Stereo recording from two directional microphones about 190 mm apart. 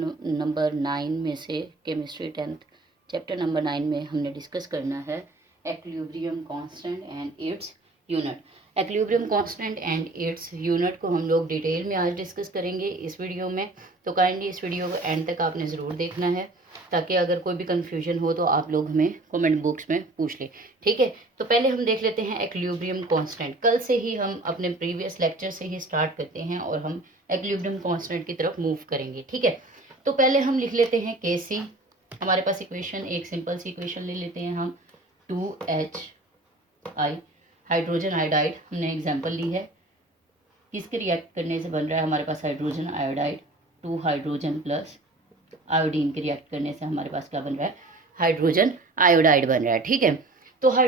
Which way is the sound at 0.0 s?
20° right (ahead or behind).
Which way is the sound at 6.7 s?
25° right (ahead or behind).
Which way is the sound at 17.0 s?
45° right (ahead or behind).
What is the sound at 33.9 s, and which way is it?
Speech, 45° right (ahead or behind).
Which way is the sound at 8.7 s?
35° right (ahead or behind).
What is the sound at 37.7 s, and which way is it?
Speech, 45° right (ahead or behind).